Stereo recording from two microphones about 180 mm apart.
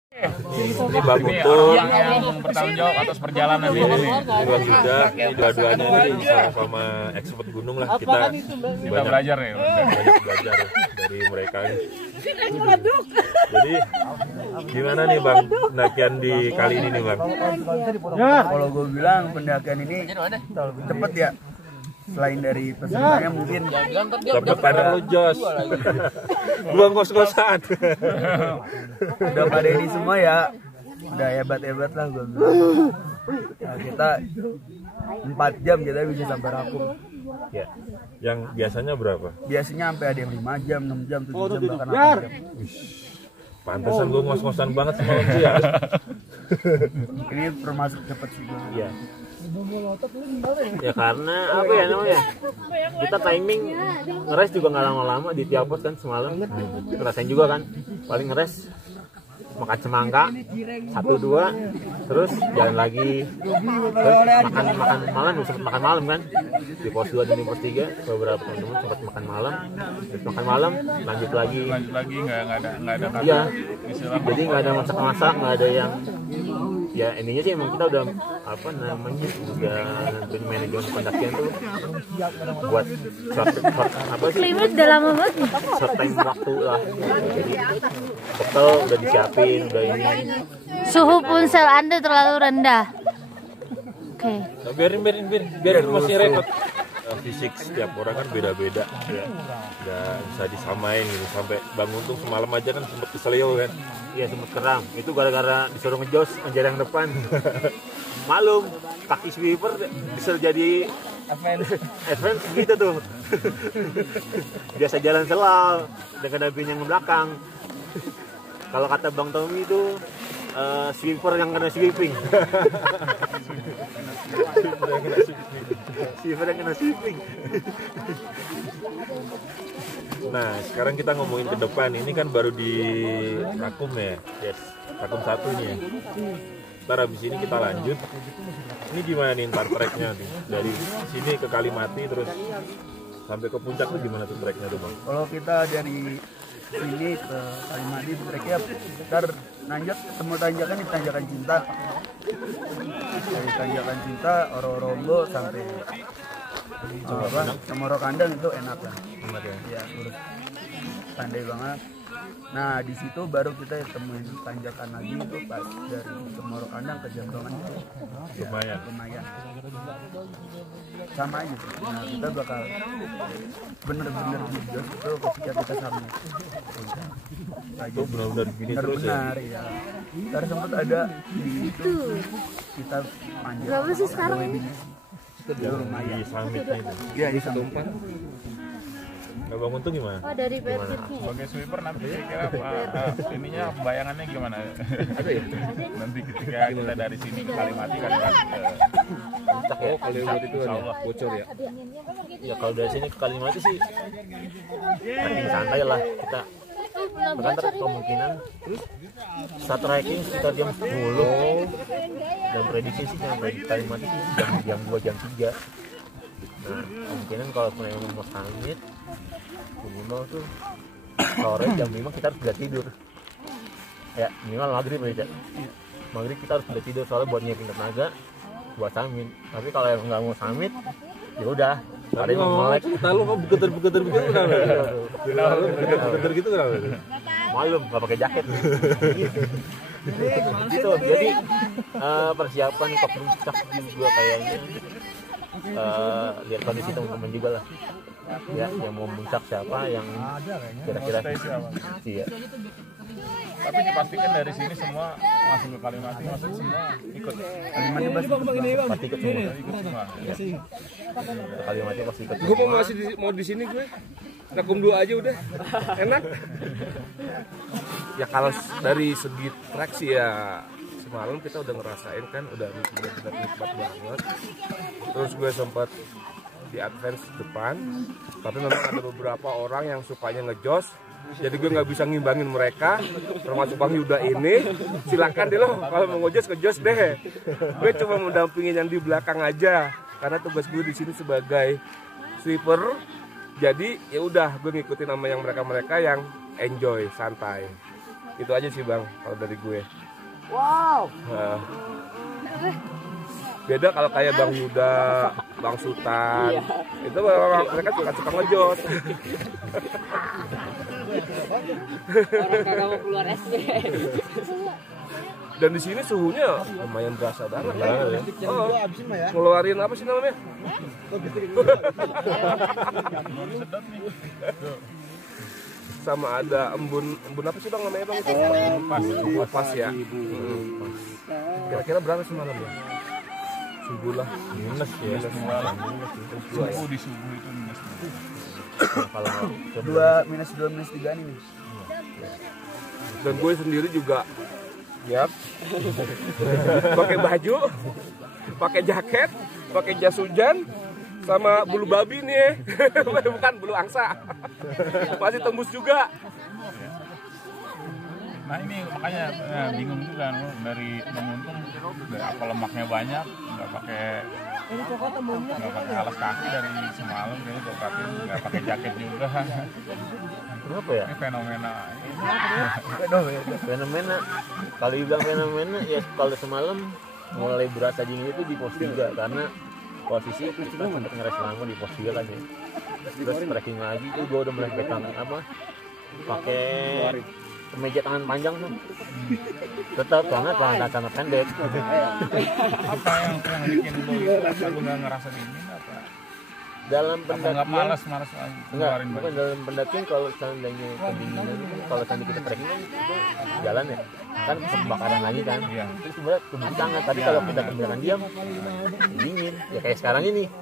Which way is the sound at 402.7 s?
45° right (ahead or behind).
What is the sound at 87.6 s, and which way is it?
Speech, 60° right (ahead or behind).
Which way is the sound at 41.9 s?
20° right (ahead or behind).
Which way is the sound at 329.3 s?
10° right (ahead or behind).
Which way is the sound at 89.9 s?
55° right (ahead or behind).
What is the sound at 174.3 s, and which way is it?
Speech, 15° right (ahead or behind).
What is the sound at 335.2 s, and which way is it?
Speech, 5° right (ahead or behind).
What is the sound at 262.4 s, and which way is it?
A man's voice, 65° right (ahead or behind).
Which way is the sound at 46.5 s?
15° left (ahead or behind).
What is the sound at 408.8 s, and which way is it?
Speech, 55° right (ahead or behind).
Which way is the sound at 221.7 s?
20° right (ahead or behind).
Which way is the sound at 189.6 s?
20° left (ahead or behind).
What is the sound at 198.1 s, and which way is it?
A child's voice, 45° right (ahead or behind).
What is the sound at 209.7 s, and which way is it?
Speech, 20° right (ahead or behind).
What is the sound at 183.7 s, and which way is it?
Speech, 15° right (ahead or behind).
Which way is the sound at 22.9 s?
20° right (ahead or behind).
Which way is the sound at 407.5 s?
20° right (ahead or behind).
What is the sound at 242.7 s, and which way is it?
A child's voice, 55° right (ahead or behind).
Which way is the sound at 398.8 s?
15° right (ahead or behind).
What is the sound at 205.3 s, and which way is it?
Speech, 15° right (ahead or behind).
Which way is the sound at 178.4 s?
20° left (ahead or behind).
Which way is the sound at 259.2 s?
40° right (ahead or behind).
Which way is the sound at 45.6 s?
5° right (ahead or behind).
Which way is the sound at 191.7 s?
5° right (ahead or behind).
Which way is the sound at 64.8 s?
15° right (ahead or behind).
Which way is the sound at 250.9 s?
15° right (ahead or behind).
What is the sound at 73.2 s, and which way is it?
Speech, 15° right (ahead or behind).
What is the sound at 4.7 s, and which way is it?
Speech, 50° right (ahead or behind).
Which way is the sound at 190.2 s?
20° right (ahead or behind).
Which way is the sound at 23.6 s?
35° right (ahead or behind).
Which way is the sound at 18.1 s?
5° right (ahead or behind).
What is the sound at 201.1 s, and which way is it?
Speech, 70° right (ahead or behind).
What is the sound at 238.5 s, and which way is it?
Speech, 20° left (ahead or behind).